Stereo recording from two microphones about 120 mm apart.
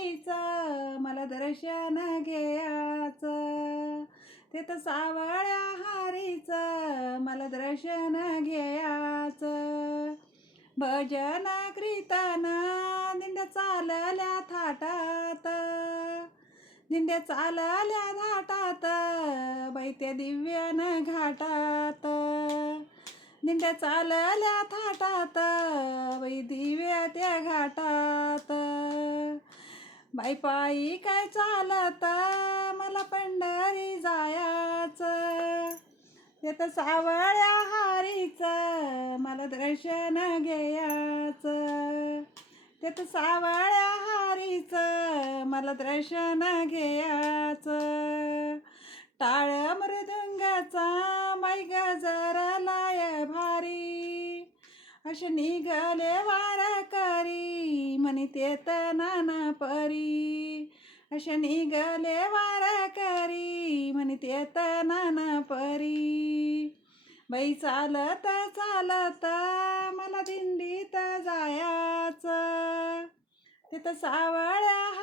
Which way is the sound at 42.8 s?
50° left (ahead or behind).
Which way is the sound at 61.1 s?
50° left (ahead or behind).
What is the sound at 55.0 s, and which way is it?
A woman's voice, 50° left (ahead or behind).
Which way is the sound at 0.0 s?
50° left (ahead or behind).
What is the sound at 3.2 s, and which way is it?
Music, 50° left (ahead or behind).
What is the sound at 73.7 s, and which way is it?
Music, 50° left (ahead or behind).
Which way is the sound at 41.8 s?
55° left (ahead or behind).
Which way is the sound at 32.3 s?
50° left (ahead or behind).